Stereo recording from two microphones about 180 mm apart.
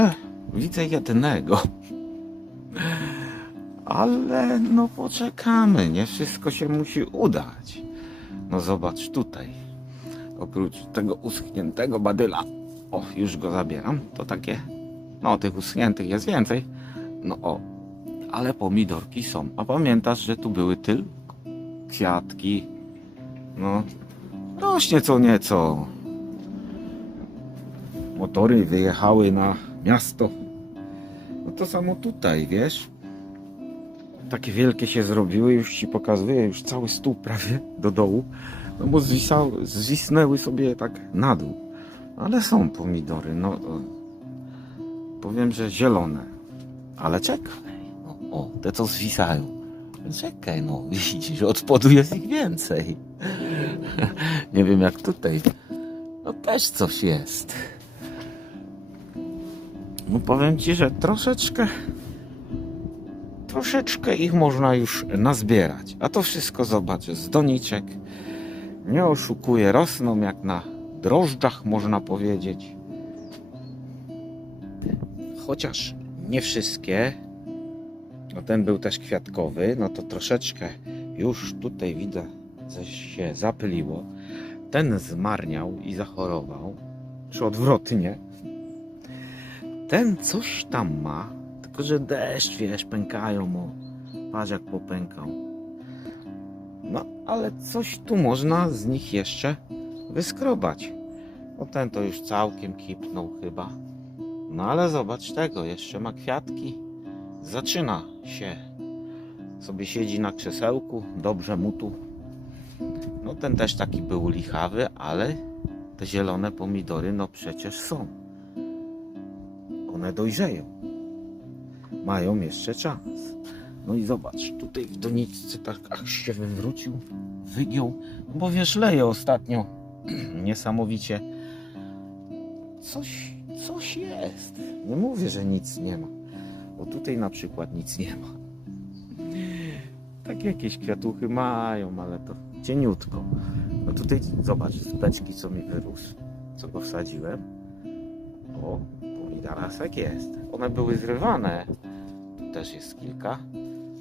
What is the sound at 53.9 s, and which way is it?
Speech, 20° right (ahead or behind).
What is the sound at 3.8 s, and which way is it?
Speech, 10° right (ahead or behind).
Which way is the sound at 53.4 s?
35° right (ahead or behind).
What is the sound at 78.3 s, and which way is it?
Speech, centre (ahead or behind).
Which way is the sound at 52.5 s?
15° right (ahead or behind).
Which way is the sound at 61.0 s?
25° right (ahead or behind).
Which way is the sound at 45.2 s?
5° right (ahead or behind).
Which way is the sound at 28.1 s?
10° right (ahead or behind).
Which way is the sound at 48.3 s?
Centre (ahead or behind).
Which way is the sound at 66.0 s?
5° left (ahead or behind).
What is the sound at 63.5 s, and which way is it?
Speech, centre (ahead or behind).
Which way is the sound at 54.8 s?
10° right (ahead or behind).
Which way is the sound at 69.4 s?
Centre (ahead or behind).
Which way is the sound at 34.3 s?
10° right (ahead or behind).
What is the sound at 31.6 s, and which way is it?
Speech, 85° right.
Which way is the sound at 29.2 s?
40° right (ahead or behind).